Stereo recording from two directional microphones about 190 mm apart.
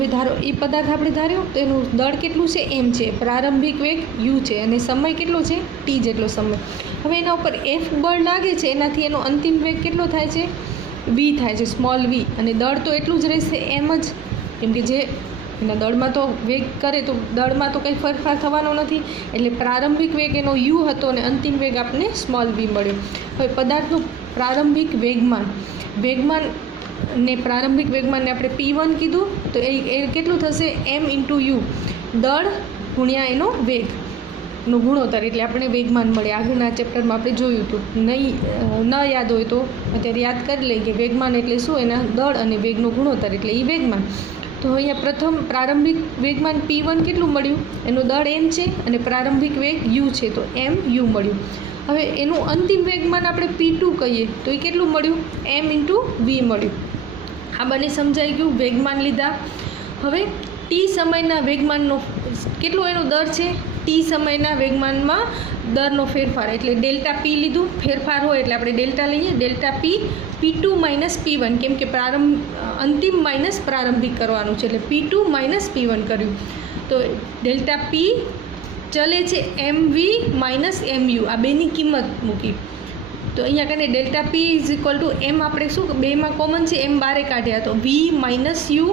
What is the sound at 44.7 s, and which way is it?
A woman's voice, 20° right (ahead or behind).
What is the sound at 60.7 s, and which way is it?
A woman's voice, 30° right (ahead or behind).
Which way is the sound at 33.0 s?
25° right (ahead or behind).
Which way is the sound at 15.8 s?
25° right (ahead or behind).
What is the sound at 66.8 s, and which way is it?
A woman's voice, 30° right (ahead or behind).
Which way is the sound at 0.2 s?
25° right (ahead or behind).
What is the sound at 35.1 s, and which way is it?
A woman's voice, 25° right (ahead or behind).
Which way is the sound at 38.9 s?
25° right (ahead or behind).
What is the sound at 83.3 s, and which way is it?
A woman's voice, 35° right (ahead or behind).